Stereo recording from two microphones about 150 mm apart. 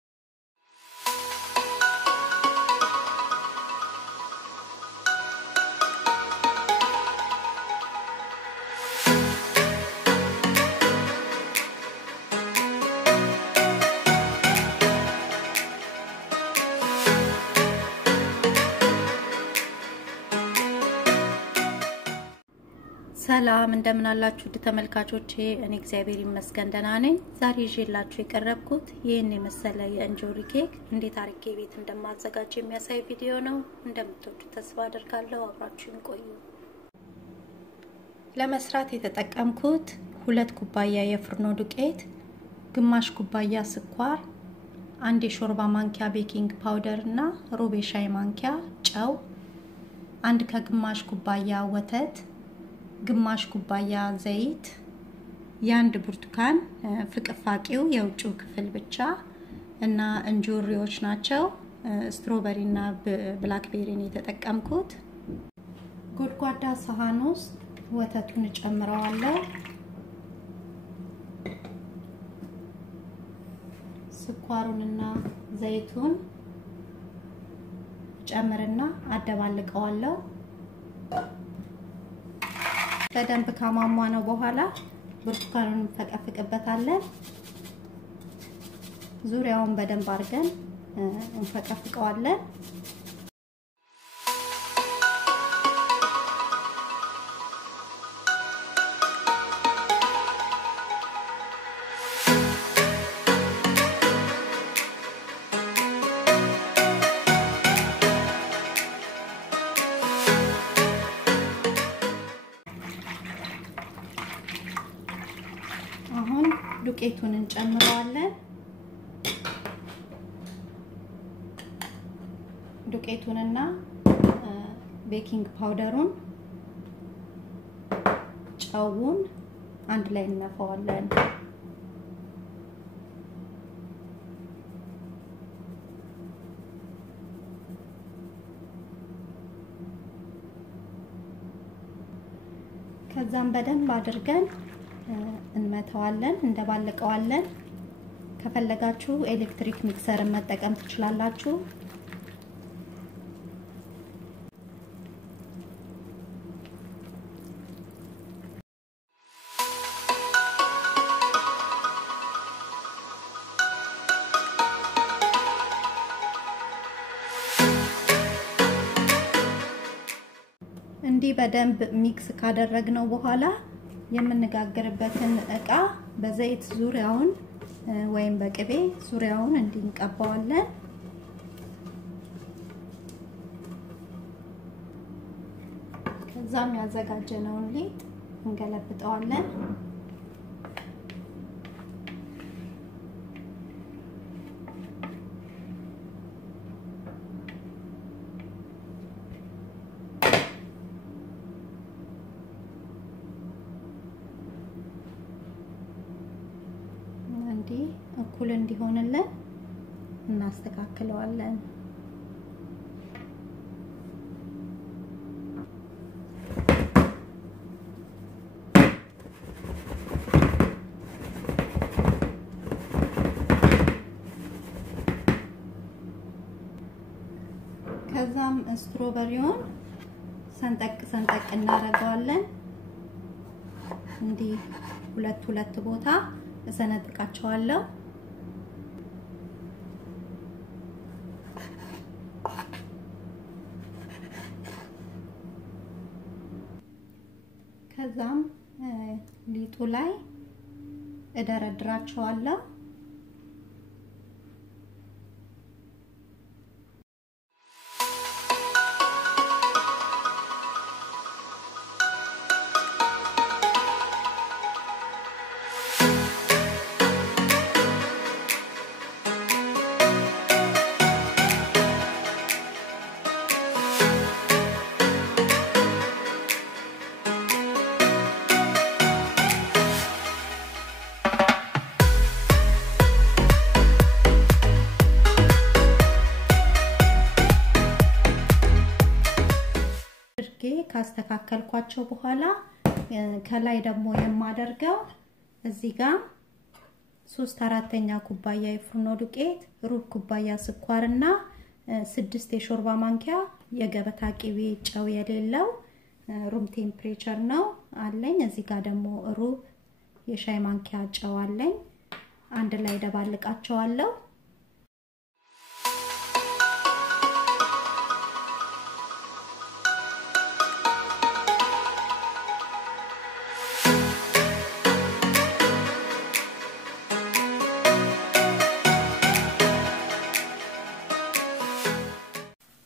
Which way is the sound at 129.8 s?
55° left (ahead or behind).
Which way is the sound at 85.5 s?
55° left (ahead or behind).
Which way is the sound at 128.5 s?
40° left (ahead or behind).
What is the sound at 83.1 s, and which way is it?
A woman's voice, 60° left (ahead or behind).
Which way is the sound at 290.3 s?
65° left (ahead or behind).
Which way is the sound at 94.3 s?
Centre (ahead or behind).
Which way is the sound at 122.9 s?
50° left (ahead or behind).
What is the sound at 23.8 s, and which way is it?
A woman's voice, 80° left.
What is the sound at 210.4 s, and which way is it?
A woman's voice, 70° left (ahead or behind).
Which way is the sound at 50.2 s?
Centre (ahead or behind).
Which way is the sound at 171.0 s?
60° left (ahead or behind).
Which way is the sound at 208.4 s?
55° left (ahead or behind).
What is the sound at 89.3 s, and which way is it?
A woman's voice, 55° left (ahead or behind).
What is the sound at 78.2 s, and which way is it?
A woman's voice, 55° left (ahead or behind).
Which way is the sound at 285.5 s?
Centre (ahead or behind).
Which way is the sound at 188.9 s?
45° left (ahead or behind).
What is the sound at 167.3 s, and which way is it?
Music, centre (ahead or behind).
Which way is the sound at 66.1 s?
45° left (ahead or behind).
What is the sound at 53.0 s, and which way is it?
Speech, centre (ahead or behind).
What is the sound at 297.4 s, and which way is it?
Speech, 65° left (ahead or behind).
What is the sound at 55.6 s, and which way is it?
Speech, centre (ahead or behind).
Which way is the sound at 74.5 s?
45° left (ahead or behind).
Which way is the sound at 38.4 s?
Centre (ahead or behind).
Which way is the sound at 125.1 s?
45° left (ahead or behind).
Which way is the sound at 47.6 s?
Centre (ahead or behind).